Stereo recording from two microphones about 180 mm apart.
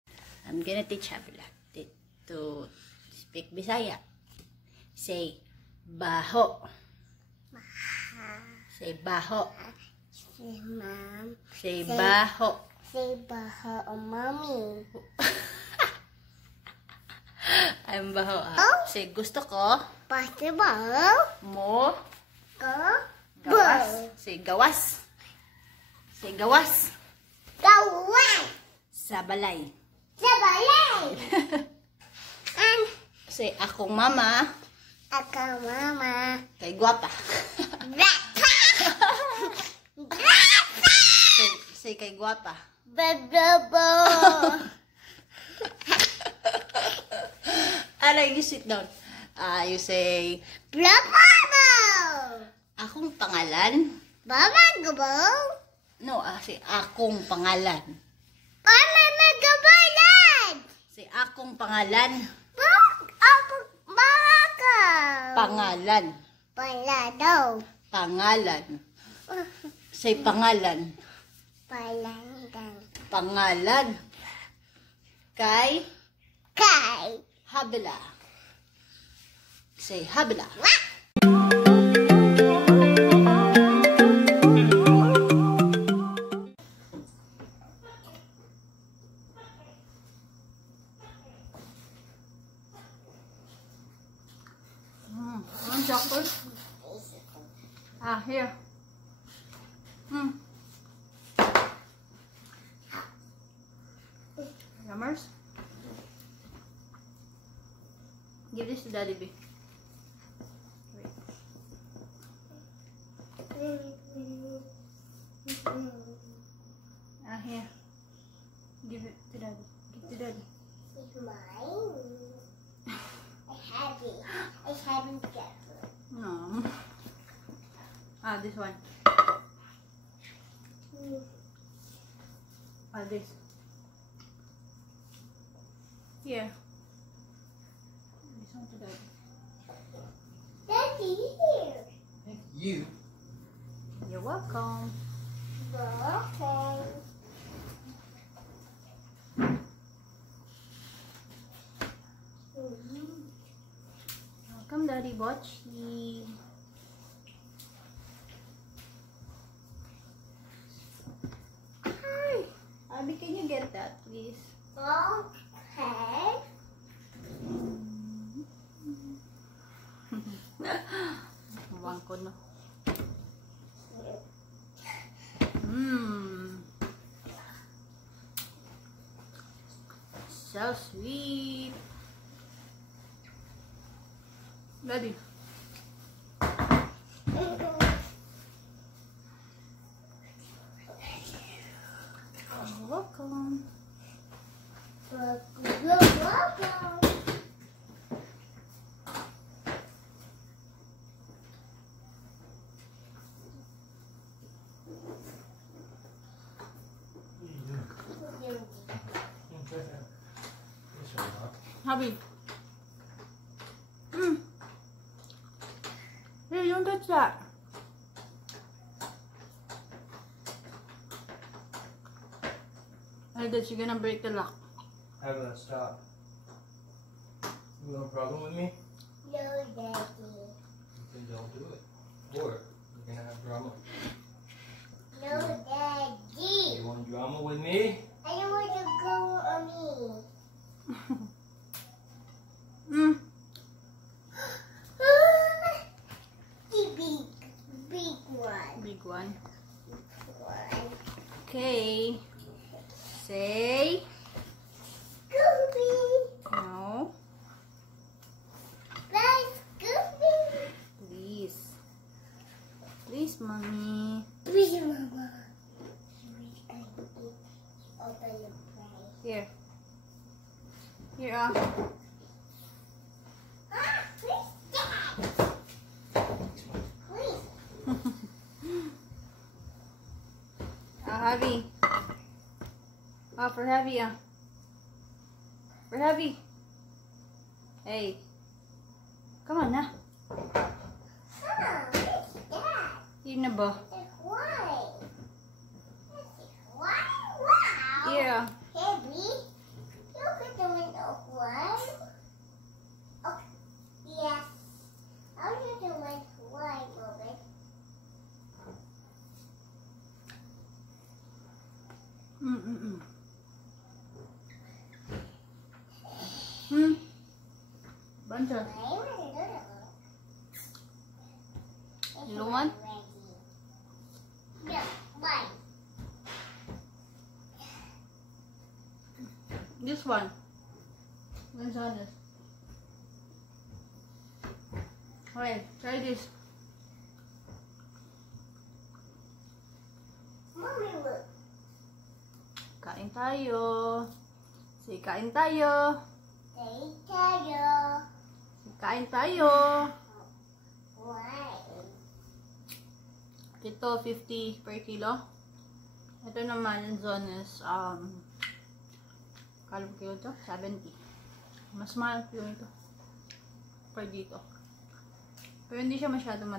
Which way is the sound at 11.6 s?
Centre (ahead or behind).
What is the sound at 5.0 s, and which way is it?
A woman's voice, centre (ahead or behind).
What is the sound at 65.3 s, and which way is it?
A woman's voice, centre (ahead or behind).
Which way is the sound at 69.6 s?
5° left (ahead or behind).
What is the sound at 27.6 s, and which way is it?
Babbling, centre (ahead or behind).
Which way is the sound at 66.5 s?
15° right (ahead or behind).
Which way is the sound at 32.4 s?
Centre (ahead or behind).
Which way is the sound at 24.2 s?
5° left (ahead or behind).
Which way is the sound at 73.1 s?
10° left (ahead or behind).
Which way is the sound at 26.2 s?
Centre (ahead or behind).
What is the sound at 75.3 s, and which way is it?
Speech, 15° left (ahead or behind).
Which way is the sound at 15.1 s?
5° left (ahead or behind).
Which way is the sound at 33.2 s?
5° left (ahead or behind).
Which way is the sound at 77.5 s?
10° left (ahead or behind).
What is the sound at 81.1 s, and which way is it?
Music, centre (ahead or behind).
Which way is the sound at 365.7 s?
Centre (ahead or behind).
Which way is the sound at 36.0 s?
5° right (ahead or behind).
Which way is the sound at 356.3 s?
10° right (ahead or behind).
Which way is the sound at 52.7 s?
5° left (ahead or behind).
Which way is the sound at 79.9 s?
5° left (ahead or behind).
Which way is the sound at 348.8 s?
Centre (ahead or behind).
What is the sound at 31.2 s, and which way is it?
A woman's voice, centre (ahead or behind).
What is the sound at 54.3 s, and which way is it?
A woman's voice, 10° right (ahead or behind).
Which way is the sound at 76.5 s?
5° right (ahead or behind).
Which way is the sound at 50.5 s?
10° right (ahead or behind).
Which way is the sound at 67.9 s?
10° left (ahead or behind).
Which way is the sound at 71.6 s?
5° left (ahead or behind).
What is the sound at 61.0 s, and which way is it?
A woman's voice, centre (ahead or behind).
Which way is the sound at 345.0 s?
Centre (ahead or behind).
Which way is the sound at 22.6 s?
15° left (ahead or behind).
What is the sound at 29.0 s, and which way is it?
A woman's voice, centre (ahead or behind).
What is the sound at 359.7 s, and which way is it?
Speech, centre (ahead or behind).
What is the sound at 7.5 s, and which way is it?
A woman's voice, 10° right (ahead or behind).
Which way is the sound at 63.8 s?
10° right (ahead or behind).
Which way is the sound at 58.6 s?
15° right (ahead or behind).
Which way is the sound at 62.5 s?
15° right (ahead or behind).